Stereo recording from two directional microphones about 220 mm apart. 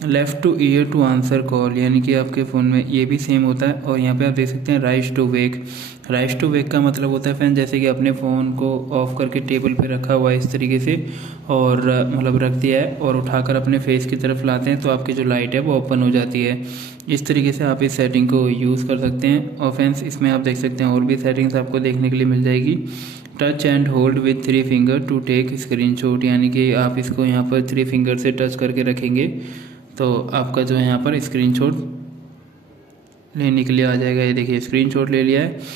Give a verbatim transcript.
Left two year to answer call, यानी कि आपके फ़ोन में ये भी सेम होता है। और यहाँ पे आप देख सकते हैं rise to wake. Rise to wake का मतलब होता है फ्रेंड जैसे कि अपने फ़ोन को ऑफ करके टेबल पे रखा हुआ है इस तरीके से, और मतलब रख दिया है और उठाकर अपने फेस की तरफ लाते हैं तो आपकी जो लाइट है वो ओपन हो जाती है। इस तरीके से आप इस सेटिंग को यूज़ कर सकते हैं। और फ्रेंड्स इसमें आप देख सकते हैं और भी सेटिंग्स आपको देखने के लिए मिल जाएगी। Touch and hold with three finger to take screenshot, यानी कि आप इसको यहाँ पर थ्री फिंगर से टच करके रखेंगे तो आपका जो है यहाँ पर स्क्रीनशॉट लेने के लिए आ जाएगा। ये देखिए स्क्रीनशॉट ले लिया है।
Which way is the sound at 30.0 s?
45° right (ahead or behind).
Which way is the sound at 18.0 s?
45° right (ahead or behind).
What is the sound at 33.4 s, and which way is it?
A man's voice, 50° right (ahead or behind).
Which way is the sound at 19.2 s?
50° right (ahead or behind).